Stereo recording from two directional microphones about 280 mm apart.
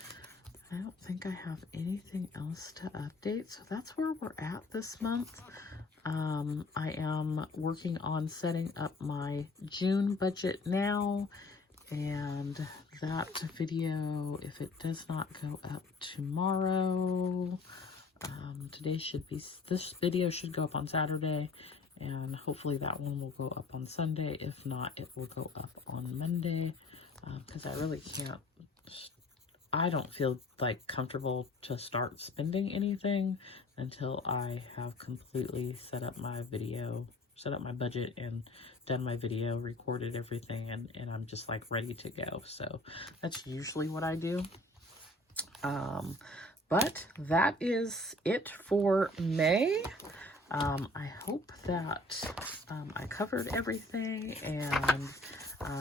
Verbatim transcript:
I don't think I have anything else to update, so that's where we're at this month. Um, I am working on setting up my June budget now, and that video, if it does not go up tomorrow, um, today should be, this video should go up on Saturday, and hopefully that one will go up on Sunday. If not, it will go up on Monday, because uh, I really can't, I don't feel like comfortable to start spending anything until I have completely set up my video, set up my budget and done my video, recorded everything, and, and I'm just like ready to go. So that's usually what I do. Um, but that is it for May. Um, I hope that um, I covered everything, and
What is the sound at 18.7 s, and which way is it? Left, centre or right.
Speech, centre.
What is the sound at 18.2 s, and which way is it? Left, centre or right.
Speech, centre.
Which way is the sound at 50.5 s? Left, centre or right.
Centre.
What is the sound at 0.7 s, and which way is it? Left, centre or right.
Speech, centre.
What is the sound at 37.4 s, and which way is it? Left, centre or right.
Speech, left.